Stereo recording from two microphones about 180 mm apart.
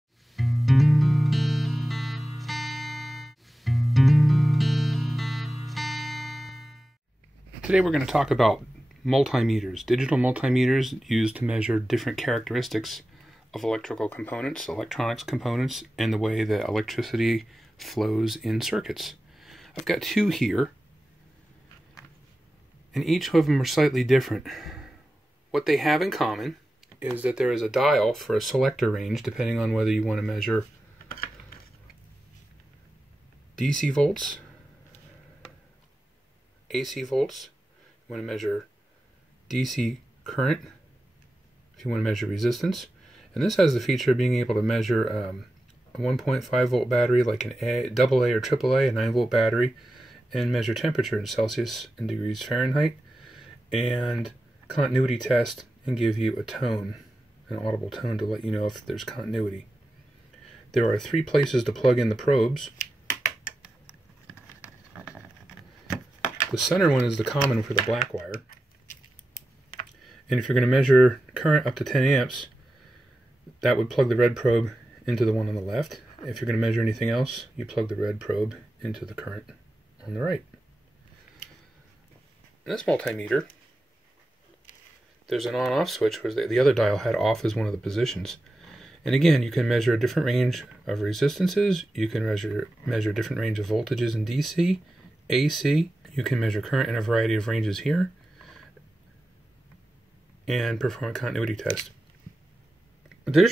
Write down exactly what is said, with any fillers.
Today we're going to talk about multimeters, digital multimeters used to measure different characteristics of electrical components, electronics components, and the way that electricity flows in circuits. I've got two here, and each of them are slightly different. What they have in common is that there is a dial for a selector range depending on whether you want to measure D C volts, A C volts, you want to measure D C current, if you want to measure resistance. And this has the feature of being able to measure um, a one point five volt battery like an A, double A or triple A, a nine volt battery, and measure temperature in Celsius and degrees Fahrenheit, and continuity test and give you a tone, an audible tone to let you know if there's continuity. There are three places to plug in the probes. The center one is the common for the black wire. And if you're going to measure current up to ten amps, that would plug the red probe into the one on the left. If you're going to measure anything else, you plug the red probe into the current on the right. In this multimeter, there's an on-off switch, where the other dial had off as one of the positions. And again, you can measure a different range of resistances, you can measure, measure different range of voltages in D C, A C, you can measure current in a variety of ranges here, and perform a continuity test.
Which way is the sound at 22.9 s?
Centre (ahead or behind).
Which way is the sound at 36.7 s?
Centre (ahead or behind).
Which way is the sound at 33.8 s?
5° left (ahead or behind).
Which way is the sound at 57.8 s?
Centre (ahead or behind).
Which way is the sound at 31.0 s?
55° left (ahead or behind).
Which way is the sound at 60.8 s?
Centre (ahead or behind).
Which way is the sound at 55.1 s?
Centre (ahead or behind).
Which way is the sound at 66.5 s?
Centre (ahead or behind).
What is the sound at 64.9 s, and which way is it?
Vehicle, 5° right (ahead or behind).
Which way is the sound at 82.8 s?
5° left (ahead or behind).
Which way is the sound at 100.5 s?
Centre (ahead or behind).